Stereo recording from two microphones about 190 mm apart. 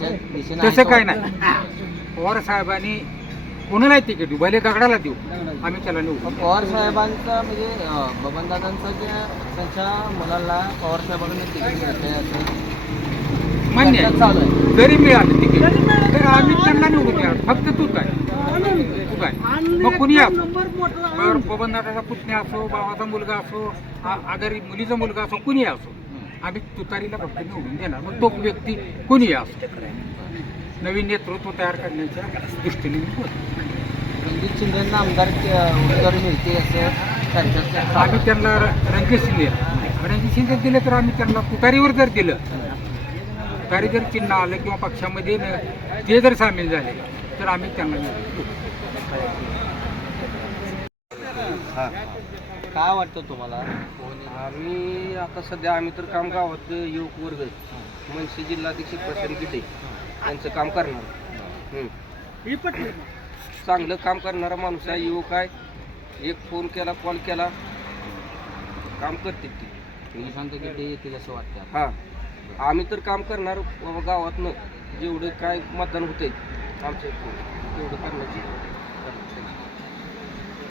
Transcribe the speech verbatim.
तसं काय नाही. पवार साहेबांनी कोणालाही तिकीट देऊ, भले दगडाला देऊ, आम्ही त्याला नेऊ. पवार साहेबांचा म्हणजे बबनदादांचं जे त्यांच्या मुलाला पवार साहेबांना तिकीट मिळते असं मान्य चालू आहे. जरी मिळालं तिकीट तर आम्ही त्यांना निवडून द्या. फक्त तू काय तू काय मग कुणी असो, बबनदादाचा पुतण्या असो, बाबाचा मुलगा असो, आजारी मुलीचा मुलगा असो, कुणी असो, आम्ही तुतारीला फक्त निवडून देणार. मग तो व्यक्ती कोणी असो, नवीन नेतृत्व तयार करण्याच्या दृष्टीने रणजित शिंदेंना आमदार उमेदवारी मिळते असं आम्ही त्यांना रणजित शिंदे रणजित शिंदे दिले तर आम्ही त्यांना तुतारीवर जर दिलं, तुतारी जर चिन्ह आलं किंवा पक्षामध्ये ते जर सामील झाले तर आम्ही त्यांना काय वाटतं तुम्हाला? आम्ही आता सध्या आम्ही तर काम गावात युवक वर्ग मनसे जिल्हाध्यक्ष प्रशांत गिटे त्यांचं काम करणार, चांगलं काम करणारा माणूस आहे, युवक आहे. एक फोन केला कॉल केला काम करते ती प्रशांत गिटे येतील असं वाटतं. हां आम्ही तर काम करणार गावातनं जेवढं काय मतदान होतंय आमच्या तेवढं करण्याची.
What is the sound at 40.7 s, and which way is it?
Speech, 5° left (ahead or behind).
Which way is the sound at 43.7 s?
Centre (ahead or behind).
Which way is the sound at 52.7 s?
25° right (ahead or behind).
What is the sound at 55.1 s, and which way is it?
Speech, 5° left (ahead or behind).